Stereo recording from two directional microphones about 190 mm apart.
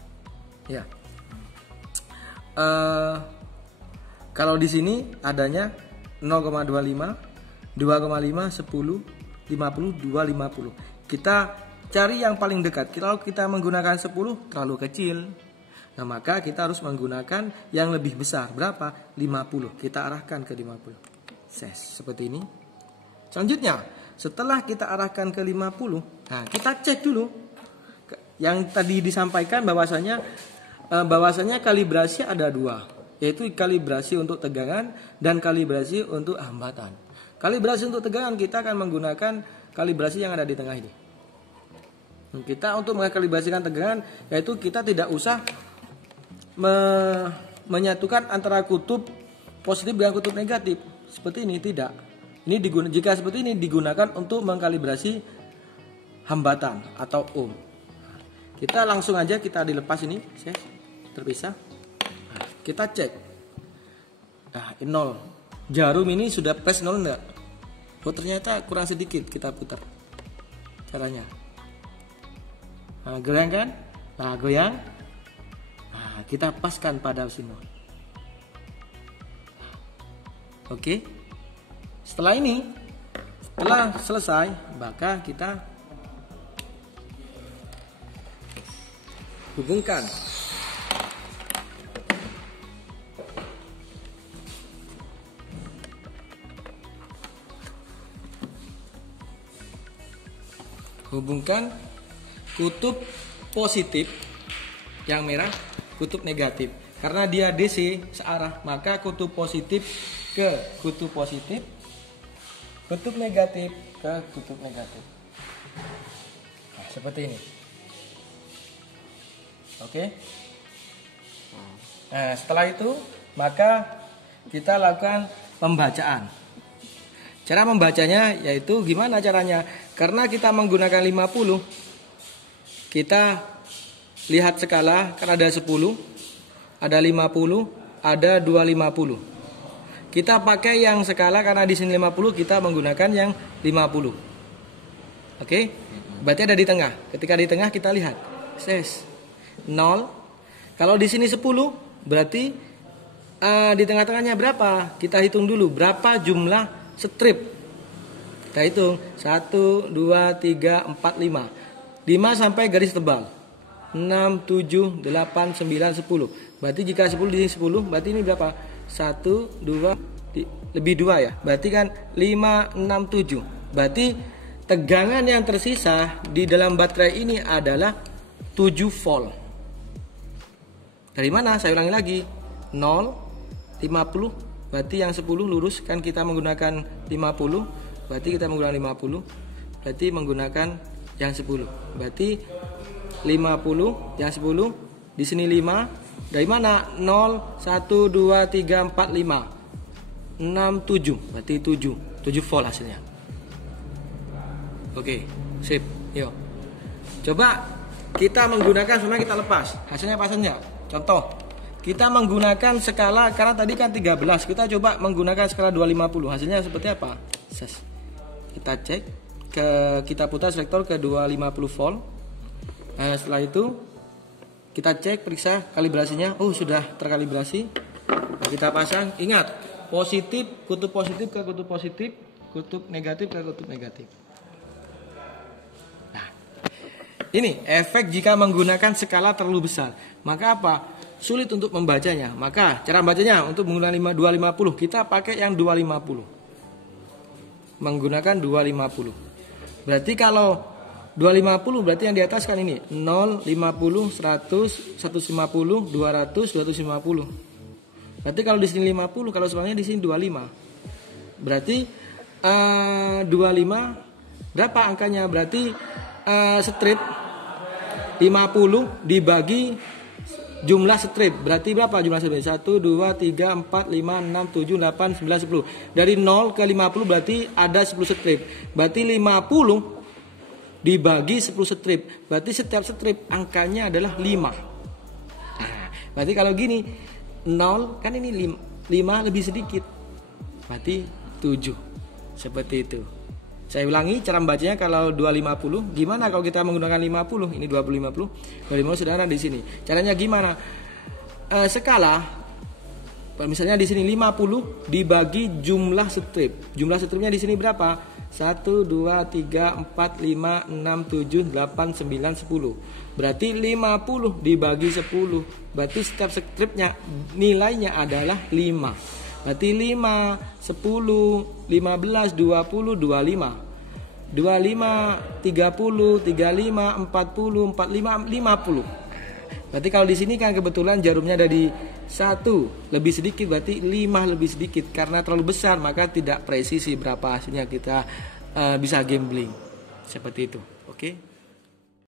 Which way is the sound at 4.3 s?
15° right (ahead or behind).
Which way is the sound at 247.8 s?
45° right (ahead or behind).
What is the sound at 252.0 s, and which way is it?
A man's voice, 50° right (ahead or behind).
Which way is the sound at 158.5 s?
50° right (ahead or behind).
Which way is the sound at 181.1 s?
50° right (ahead or behind).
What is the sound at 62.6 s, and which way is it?
A man's voice, 20° right (ahead or behind).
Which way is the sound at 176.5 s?
50° right (ahead or behind).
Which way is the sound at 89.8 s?
20° right (ahead or behind).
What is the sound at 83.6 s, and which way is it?
A man's voice, 25° right (ahead or behind).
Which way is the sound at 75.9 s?
35° right (ahead or behind).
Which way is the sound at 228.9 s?
45° right (ahead or behind).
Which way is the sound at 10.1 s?
15° right (ahead or behind).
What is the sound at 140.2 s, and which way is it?
Speech, 45° right (ahead or behind).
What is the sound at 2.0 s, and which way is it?
Music, 15° right (ahead or behind).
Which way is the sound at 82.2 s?
35° right (ahead or behind).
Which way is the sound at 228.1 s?
35° right (ahead or behind).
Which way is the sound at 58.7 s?
20° right (ahead or behind).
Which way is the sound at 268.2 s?
45° right (ahead or behind).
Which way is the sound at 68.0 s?
35° right (ahead or behind).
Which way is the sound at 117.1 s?
40° right (ahead or behind).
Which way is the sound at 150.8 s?
50° right (ahead or behind).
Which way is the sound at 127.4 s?
50° right (ahead or behind).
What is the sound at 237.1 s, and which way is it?
Speech, 40° right (ahead or behind).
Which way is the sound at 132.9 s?
45° right (ahead or behind).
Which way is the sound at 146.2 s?
50° right (ahead or behind).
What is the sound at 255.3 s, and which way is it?
A man's voice, 40° right (ahead or behind).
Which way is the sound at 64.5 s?
30° right (ahead or behind).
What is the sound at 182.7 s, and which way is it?
A man's voice, 45° right (ahead or behind).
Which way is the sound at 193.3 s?
50° right (ahead or behind).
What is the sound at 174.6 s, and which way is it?
Speech, 55° right (ahead or behind).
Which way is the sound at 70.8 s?
35° right (ahead or behind).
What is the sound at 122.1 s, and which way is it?
A man's voice, 45° right (ahead or behind).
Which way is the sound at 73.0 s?
35° right (ahead or behind).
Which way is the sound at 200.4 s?
50° right (ahead or behind).